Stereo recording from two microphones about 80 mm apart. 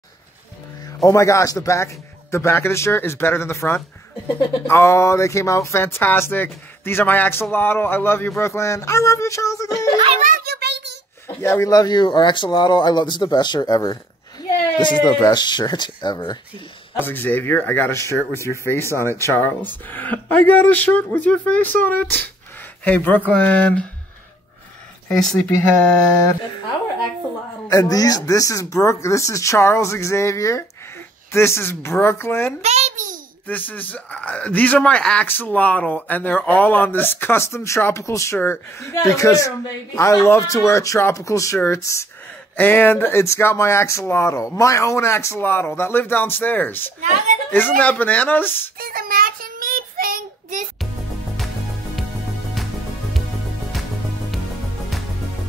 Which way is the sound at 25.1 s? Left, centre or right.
Centre.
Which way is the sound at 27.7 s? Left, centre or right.
Left.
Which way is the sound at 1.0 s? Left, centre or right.
Left.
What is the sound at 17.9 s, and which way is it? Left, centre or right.
Speech, left.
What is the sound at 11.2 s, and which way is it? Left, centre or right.
Speech, left.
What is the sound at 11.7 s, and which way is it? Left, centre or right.
Speech, left.